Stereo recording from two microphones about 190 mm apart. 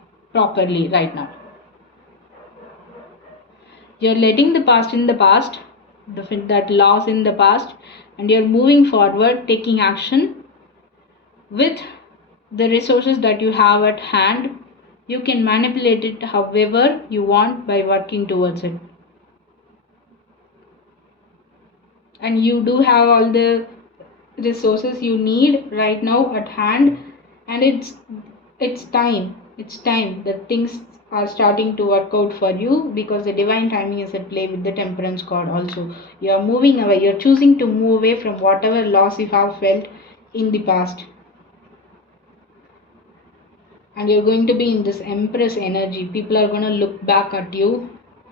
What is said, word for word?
properly right now. You're letting the past in the past, the that loss in the past, and you're moving forward, taking action with the resources that you have at hand. You can manipulate it however you want by working towards it. And you do have all the resources you need right now at hand, and it's it's time. It's time that things are starting to work out for you, because the divine timing is at play with the Temperance card also. You are moving away. You're choosing to move away from whatever loss you have felt in the past. And you're going to be in this Empress energy. People are going to look back at you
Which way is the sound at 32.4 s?
55° left (ahead or behind).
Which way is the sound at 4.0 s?
60° left (ahead or behind).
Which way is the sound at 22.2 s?
60° left (ahead or behind).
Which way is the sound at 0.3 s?
65° left (ahead or behind).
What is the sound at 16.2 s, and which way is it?
Speech, 60° left (ahead or behind).